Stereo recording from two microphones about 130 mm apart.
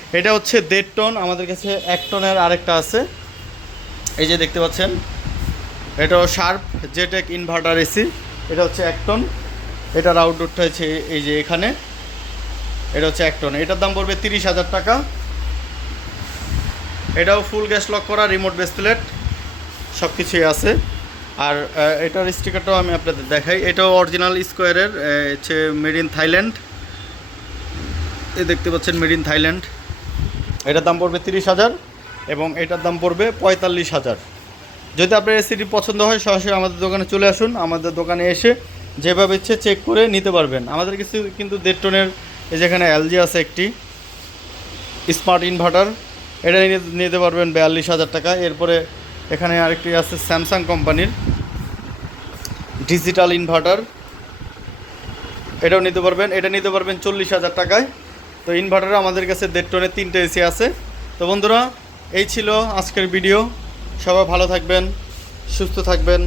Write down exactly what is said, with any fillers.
এটা হচ্ছে দেড় টন, আমাদের কাছে এক টনের আরেকটা আছে, এই যে দেখতে পাচ্ছেন। এটাও শার্প জেটেক ইনভার্টার এসি, এটা হচ্ছে এক টন। এটার আউটডোরটা হচ্ছে এই যে এখানে, এটা হচ্ছে এক টন। এটার দাম পড়বে তিরিশ হাজার টাকা। এটাও ফুল গ্যাস লক করা, রিমোট বেস প্লেট সব কিছুই আছে। আর এটার স্টিকারটাও আমি আপনাদের দেখাই। এটাও অরিজিনাল স্কোয়ারের, হচ্ছে মেড ইন থাইল্যান্ড, এই দেখতে পাচ্ছেন মেড ইন থাইল্যান্ড। এটার দাম পড়বে তিরিশ হাজার এবং এটার দাম পড়বে পঁয়তাল্লিশ হাজার। যদি আপনার এসিটি পছন্দ হয় সরাসরি আমাদের দোকানে চলে আসুন, আমাদের দোকানে এসে যেভাবে ইচ্ছে চেক করে নিতে পারবেন। আমাদের কিছু কিন্তু দেড় টনের এই যেখানে এলজি আছে একটি স্মার্ট ইনভার্টার, এটা নিতে পারবেন বিয়াল্লিশ হাজার টাকা। এরপরে এখানে আরেকটি আছে স্যামসাং কোম্পানির ডিজিটাল ইনভার্টার, এটাও নিতে পারবেন, এটা নিতে পারবেন চল্লিশ হাজার টাকায়। তো ইনভার্টারে আমাদের কাছে দেড় টনের তিনটে এসি আছে। তো বন্ধুরা, এই ছিল আজকের ভিডিও। সবাই ভালো থাকবেন, সুস্থ থাকবেন।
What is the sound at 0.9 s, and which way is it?
Speech, 15° right (ahead or behind).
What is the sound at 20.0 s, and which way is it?
Speech, 5° right (ahead or behind).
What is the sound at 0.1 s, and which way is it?
Speech, 5° left (ahead or behind).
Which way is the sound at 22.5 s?
5° left (ahead or behind).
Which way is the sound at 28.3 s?
Centre (ahead or behind).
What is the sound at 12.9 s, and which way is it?
Speech, centre (ahead or behind).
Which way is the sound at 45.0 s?
5° left (ahead or behind).